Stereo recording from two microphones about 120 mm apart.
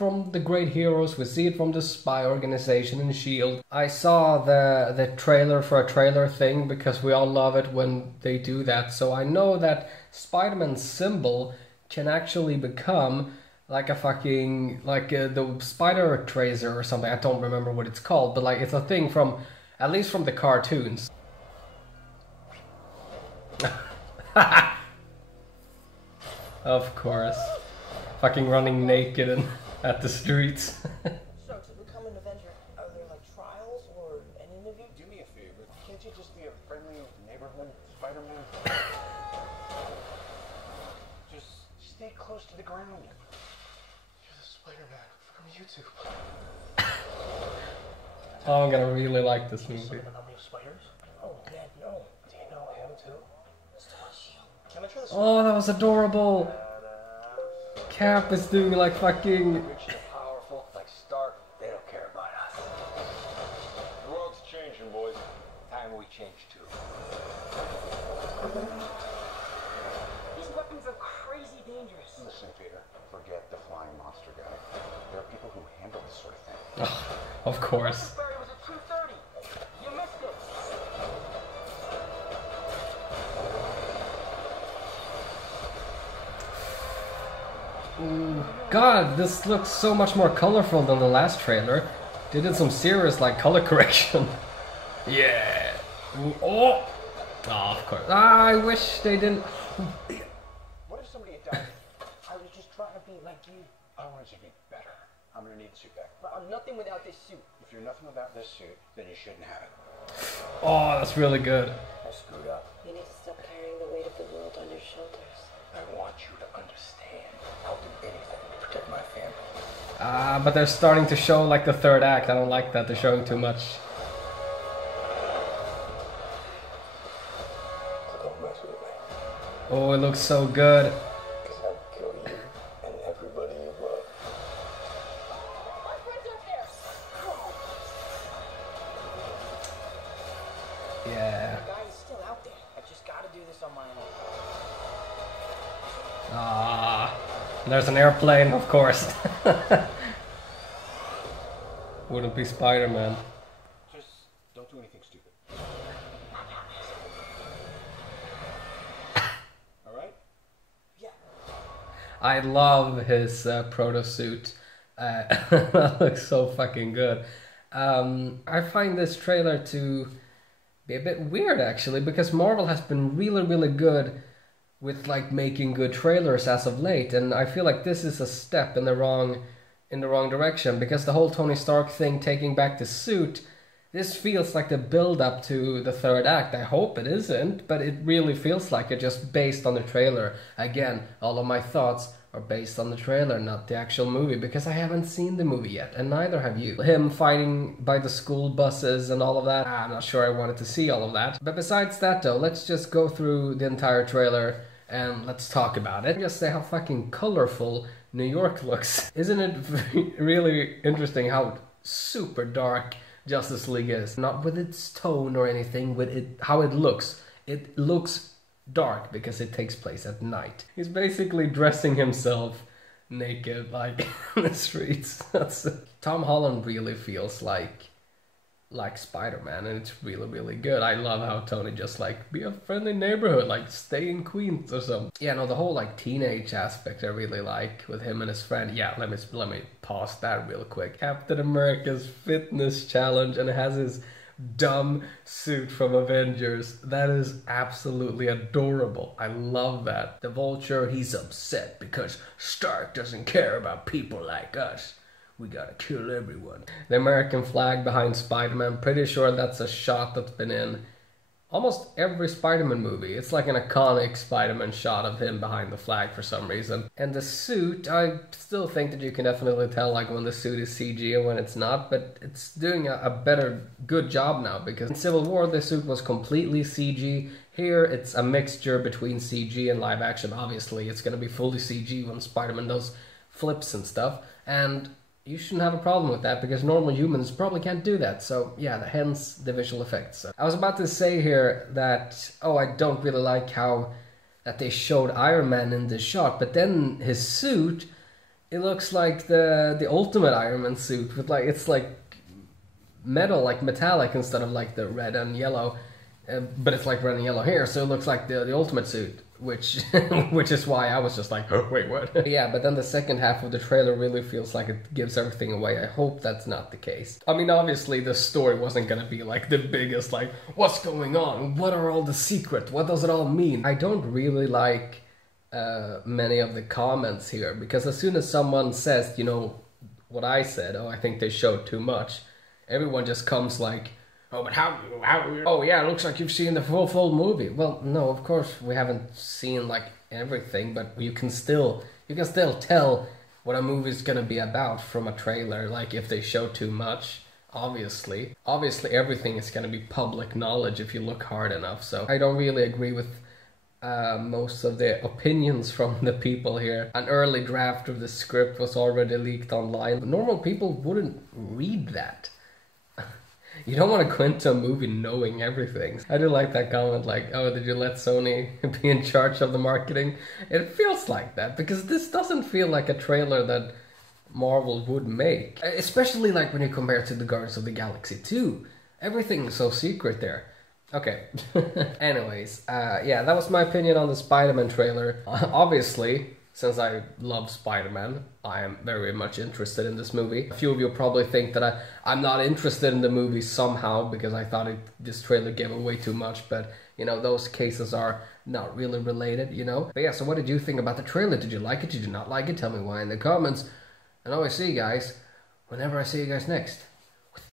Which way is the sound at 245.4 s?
25° left (ahead or behind).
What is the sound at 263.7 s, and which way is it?
Speech, 30° left (ahead or behind).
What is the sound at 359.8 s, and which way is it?
Speech, 25° left (ahead or behind).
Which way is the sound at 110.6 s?
30° left (ahead or behind).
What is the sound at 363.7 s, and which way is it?
Speech, 30° left (ahead or behind).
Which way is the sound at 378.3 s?
40° left (ahead or behind).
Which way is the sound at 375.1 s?
25° left (ahead or behind).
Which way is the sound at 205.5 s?
25° left (ahead or behind).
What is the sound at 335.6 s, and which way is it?
Speech, 30° left (ahead or behind).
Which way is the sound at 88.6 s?
25° left (ahead or behind).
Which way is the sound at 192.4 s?
30° left (ahead or behind).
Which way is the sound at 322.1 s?
35° left (ahead or behind).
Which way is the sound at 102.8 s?
25° left (ahead or behind).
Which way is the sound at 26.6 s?
30° left (ahead or behind).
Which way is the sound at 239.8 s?
35° left (ahead or behind).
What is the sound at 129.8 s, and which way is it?
Speech, 25° left (ahead or behind).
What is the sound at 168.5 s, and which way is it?
Speech, 25° left (ahead or behind).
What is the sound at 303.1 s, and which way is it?
Speech, 30° left (ahead or behind).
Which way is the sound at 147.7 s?
25° left (ahead or behind).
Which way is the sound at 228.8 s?
25° left (ahead or behind).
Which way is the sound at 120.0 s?
25° left (ahead or behind).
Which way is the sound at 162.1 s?
25° left (ahead or behind).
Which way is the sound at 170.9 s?
20° left (ahead or behind).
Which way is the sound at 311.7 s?
30° left (ahead or behind).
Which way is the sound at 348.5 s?
30° left (ahead or behind).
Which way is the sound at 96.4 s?
35° left (ahead or behind).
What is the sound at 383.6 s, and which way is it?
Speech, 25° left (ahead or behind).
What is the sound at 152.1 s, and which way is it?
Speech, 25° left (ahead or behind).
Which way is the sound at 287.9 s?
30° left (ahead or behind).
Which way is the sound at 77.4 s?
30° left (ahead or behind).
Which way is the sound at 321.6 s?
50° left (ahead or behind).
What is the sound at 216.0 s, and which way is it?
Speech, 30° left (ahead or behind).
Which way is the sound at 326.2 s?
30° left (ahead or behind).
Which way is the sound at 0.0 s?
25° left (ahead or behind).